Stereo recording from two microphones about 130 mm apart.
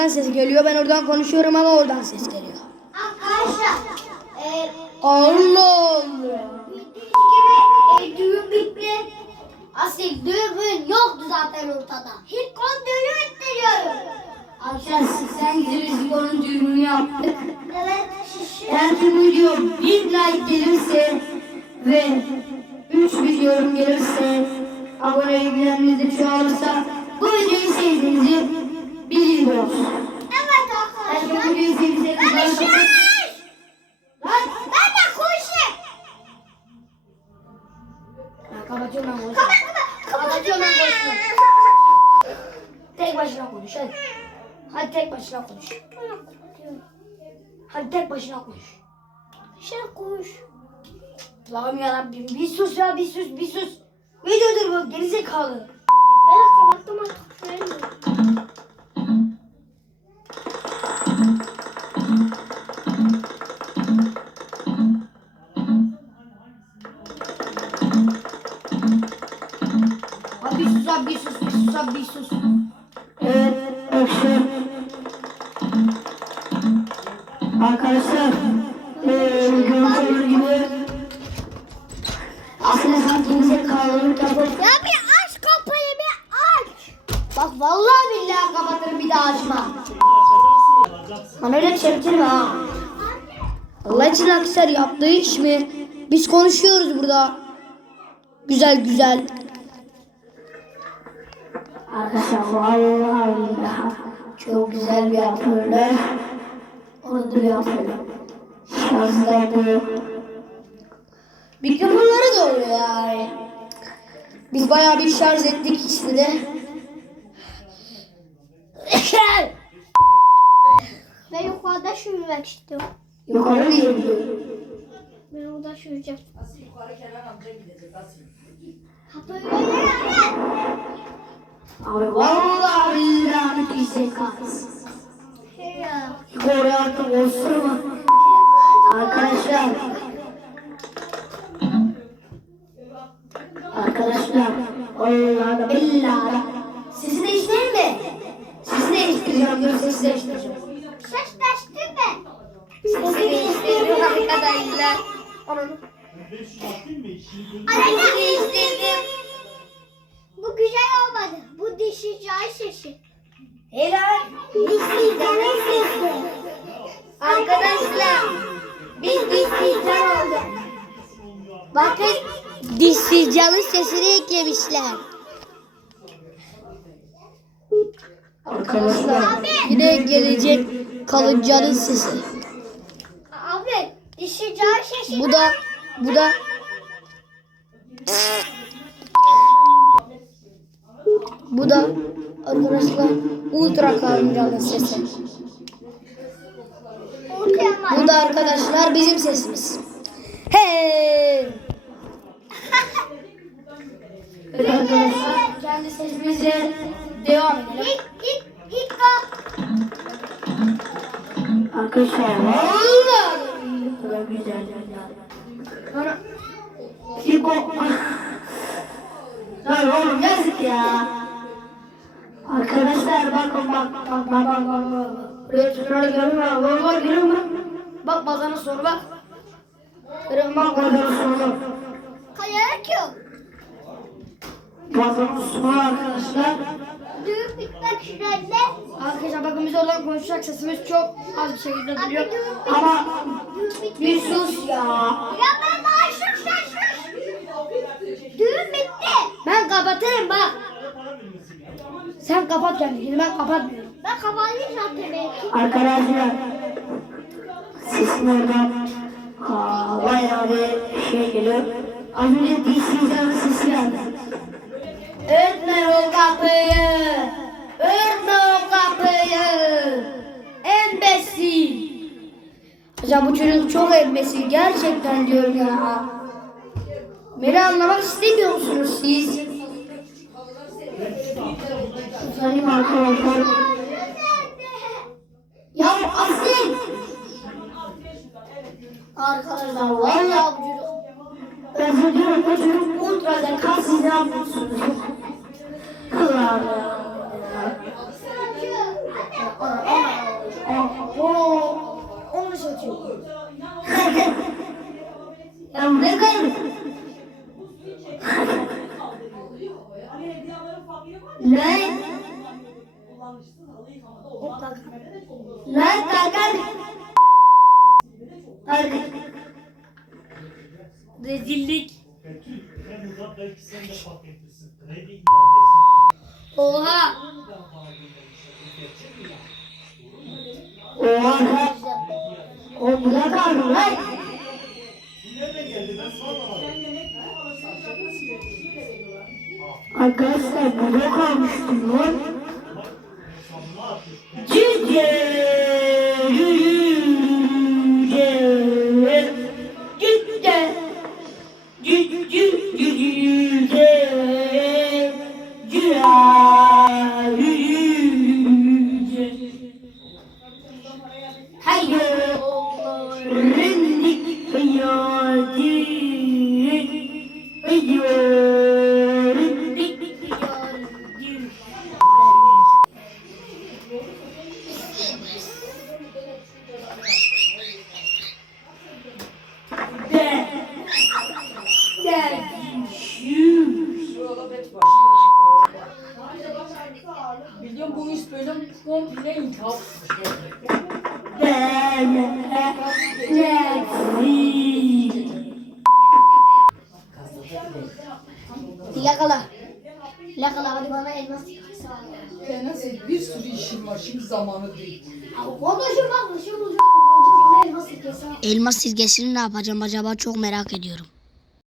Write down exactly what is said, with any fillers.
ses geliyor. Ben oradan konuşuyorum ama oradan ses geliyor. Arkadaşlar. E, Allah Allah. Bildiğiniz gibi e, düğün bitti. Asil düğün yoktu zaten ortada. İlk on düğünü ettiriyorum. Arkadaşlar sen televizyonun düğününü yaptık. Evet. Eğer ki bu video bin like gelirse ve üç bin yorum gelirse, aboneliklerinizi çoğalırsa bu videoyu sevdiğinizi biliyoruz. Evet arkadaşlar. Eğer bu videoyu sevdiğinizi biliyoruz. Lan ben de konuşayım. Ya kapatıyorum ben konuşayım. Kapat kapat. Kapatıyorum ben konuşayım. Tek başına konuş hadi. Hadi tek başına konuş. Hadi tek başına konuş. Şey konuş. Allah'ım yarabbim bir sus ya bir sus bir sus. Videodur bu gerizekalı. Ben kapattım artık. Abi sus abi sus bir sus abi sus. Evet arkadaşlar gördüğünüz gibi aslında sanki kahvaltı kapatır. Ya bir aç kapıyı bir aç. Bak vallahi billahi kapatırım bir daha açma. Bana öyle çevirtirme ha. Allah için arkadaşlar yaptığı iş mi? Biz konuşuyoruz burada. Güzel güzel. Arkadaşlar vallahi billahi çok güzel bir yapıyorlar. Onu da yapıyorlar. Şanslar bu. Mikrofonları da oluyor yani. Biz bayağı bir şarj ettik ikisini de. Ben yukarıda sürmek istiyorum. Yukarı diye biliyorum. Ben orada süreceğim. Nasıl yukarı Kenan amca gidecek nasıl? Kapıyı abi vallahi billahi bir zekası. Yukarı artık olsun mu? Arkadaşlar. Arkadaşlar. Vallahi billahi. Sesi değiştireyim mi? Sesi değiştireceğim. Dur sesi değiştireceğim. Ses değiştirme. Sesi değiştirdim arkadaşlar. Onu. Sesi değiştirdim. Bu güzel olmadı. Bu dişi cay sesi. Helal. Dişsizlerin sesi. Arkadaşlar. Biz dişsizler olduk. Bakın. Dişsizcanın sesini eklemişler. Arkadaşlar. Yine gelecek kalıncanın sesi. Abi. Dişsizcanın sesi. Bu da. Bu da. Bu da arkadaşlar ultra kalıncanın sesi. Bu da arkadaşlar bizim sesimiz. Hey! Evet arkadaşlar kendi sesimizle devam edelim. İlk ilk ilk arkadaşlar vallahi çok güzel. Sonra ilk o lan oğlum yazık ya. Arkadaşlar bakın bak bak bak bak bak. Buraya şunları görün bak. Bak bak görün bak. Bak bazanın sonu bak. Görün bak bazanın sonu. Kayarak yok. Bazanın sonu arkadaşlar. Düğün bitmek üzere. Arkadaşlar bakın biz oradan konuşacak, sesimiz çok az bir şekilde duyuyor. Ama bir sus ya. Ya ben daha sus sus sus. Düğün bitti. Ben kapatırım bak. Sen kapat kendini, ben kapatmıyorum. Ben kapatayım zaten. Arkadaşlar sesim oradan bayağı bir şey geliyor. Az önce D C'den sesi geldi. Örtme o kapıyı, örtme o kapıyı, embesil. Hocam bu çocuk çok embesil, gerçekten diyorum ya. Beni anlamak istemiyor musunuz siz? Sayın arkadaşlar. Ya Asil. Arkadaşlar vallahi bu çocuk. Özür dilerim, bu çocuk ultra'da kas siz ne yapıyorsunuz? Allah Allah. Onu da satıyor. Ya ne kadar? Ne? Lan kakar. Rezillik. Oha. Oha. O bu da kaldı lan. Arkadaşlar burada kalmıştım lan. Cüce cüce cüce cüce cüce cüce. Hayyo rendik hayati hayyo. Biliyorum bu iş böyle komple intihap. Yakala. Yakala hadi bana elmas çıkarsa. Ya nasıl bir sürü işim var şimdi zamanı değil. Konuşun bak konuşun olacak. Elmas silkesi. Elmas silkesini ne yapacağım acaba çok merak ediyorum.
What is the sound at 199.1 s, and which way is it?
A woman's voice, centre (ahead or behind).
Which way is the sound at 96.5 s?
25° right (ahead or behind).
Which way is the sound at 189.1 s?
Centre (ahead or behind).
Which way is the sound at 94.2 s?
20° right (ahead or behind).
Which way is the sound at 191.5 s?
20° right (ahead or behind).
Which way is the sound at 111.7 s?
20° right (ahead or behind).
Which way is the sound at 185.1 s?
25° right (ahead or behind).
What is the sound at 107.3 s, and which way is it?
Music, 10° left (ahead or behind).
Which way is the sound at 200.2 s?
15° right (ahead or behind).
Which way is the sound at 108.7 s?
5° left (ahead or behind).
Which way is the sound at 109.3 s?
Centre (ahead or behind).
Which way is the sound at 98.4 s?
25° right (ahead or behind).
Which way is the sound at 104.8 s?
10° left (ahead or behind).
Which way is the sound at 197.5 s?
5° left (ahead or behind).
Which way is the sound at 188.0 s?
20° right (ahead or behind).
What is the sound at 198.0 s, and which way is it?
A child's voice, 25° right (ahead or behind).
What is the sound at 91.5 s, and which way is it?
A woman's voice, 10° left (ahead or behind).